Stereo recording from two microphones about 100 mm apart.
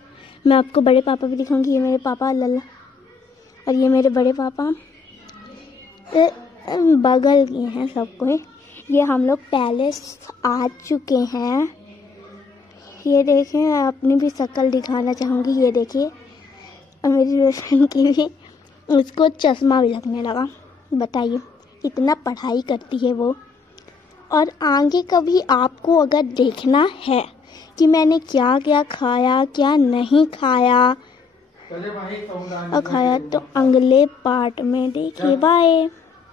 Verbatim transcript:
मैं आपको बड़े पापा भी दिखाऊंगी। ये मेरे पापा लल्ला और ये मेरे बड़े पापा बगल के हैं सबको। ये हम लोग पैलेस आ चुके हैं। ये देखें, अपनी भी शक्ल दिखाना चाहूँगी। ये देखिए, और मेरी रोशन की भी, उसको चश्मा भी लगने लगा। बताइए, इतना पढ़ाई करती है वो। और आगे कभी आपको अगर देखना है कि मैंने क्या क्या खाया क्या नहीं खाया और खाया तो अगले पार्ट में देखिए। बाय।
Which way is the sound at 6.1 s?
45° left (ahead or behind).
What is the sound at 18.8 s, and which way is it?
A woman's voice, 50° left (ahead or behind).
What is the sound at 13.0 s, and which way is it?
A woman's voice, 30° left (ahead or behind).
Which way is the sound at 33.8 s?
50° left (ahead or behind).